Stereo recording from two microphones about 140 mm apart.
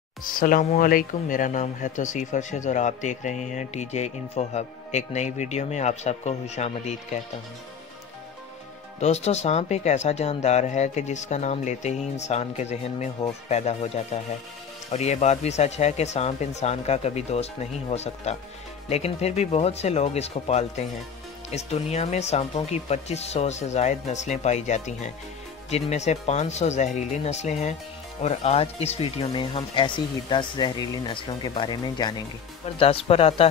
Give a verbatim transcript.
अस्सलामुअलैकुम, मेरा नाम है तौसीफ़ अरशद और आप देख रहे हैं टीजे इन्फो हब। एक नई वीडियो में आप सबको खुशामदीद कहता हूं। दोस्तों, सांप एक ऐसा जानदार है कि जिसका नाम लेते ही इंसान के जहन में खौफ पैदा हो जाता है। और ये बात भी सच है कि सांप इंसान का कभी दोस्त नहीं हो सकता, लेकिन फिर भी बहुत से लोग इसको पालते हैं। इस दुनिया में सांपों की पच्चीस सौ से ज़ायद नस्लें पाई जाती हैं, जिनमें से पाँच सौ जहरीली नस्लें हैं। और आज इस वीडियो में हम ऐसी ही दस जहरीली नस्लों के बारे में जानेंगे। नंबर दस पर आता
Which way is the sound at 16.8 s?
50° left (ahead or behind).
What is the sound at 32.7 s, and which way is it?
Speech, 40° left (ahead or behind).